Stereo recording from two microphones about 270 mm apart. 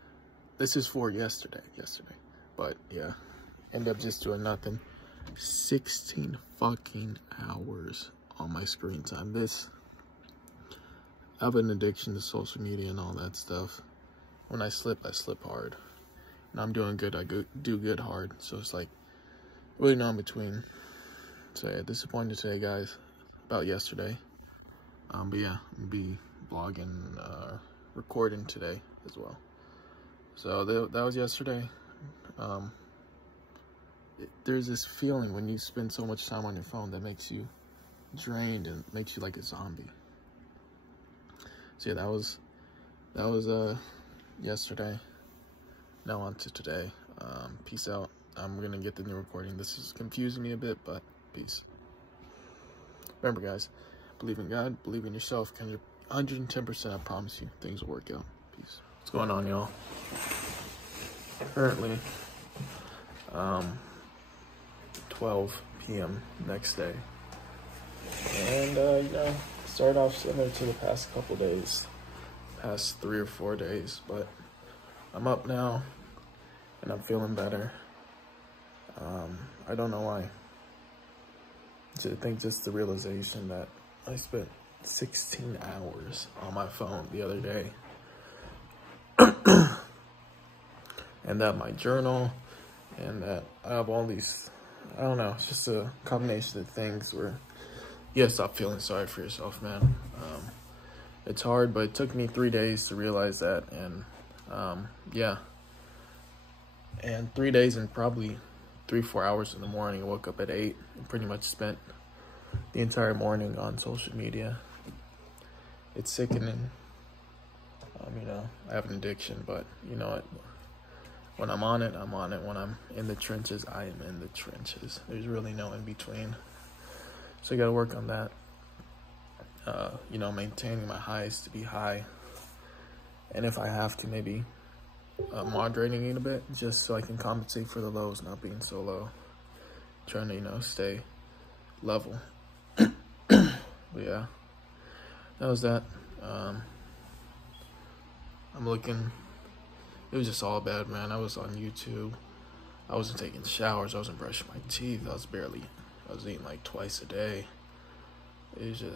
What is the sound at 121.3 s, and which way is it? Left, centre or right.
A man's voice, centre.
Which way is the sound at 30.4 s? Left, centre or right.
Centre.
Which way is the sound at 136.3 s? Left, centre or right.
Centre.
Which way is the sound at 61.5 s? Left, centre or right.
Centre.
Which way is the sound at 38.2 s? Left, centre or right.
Centre.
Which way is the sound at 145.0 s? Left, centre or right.
Centre.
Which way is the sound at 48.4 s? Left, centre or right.
Centre.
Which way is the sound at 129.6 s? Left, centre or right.
Centre.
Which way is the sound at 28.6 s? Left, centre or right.
Centre.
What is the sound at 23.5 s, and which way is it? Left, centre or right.
Speech, centre.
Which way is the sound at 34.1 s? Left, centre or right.
Centre.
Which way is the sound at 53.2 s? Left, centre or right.
Centre.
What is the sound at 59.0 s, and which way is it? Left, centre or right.
Speech, centre.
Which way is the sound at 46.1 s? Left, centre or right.
Centre.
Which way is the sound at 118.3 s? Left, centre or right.
Centre.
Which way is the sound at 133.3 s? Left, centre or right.
Centre.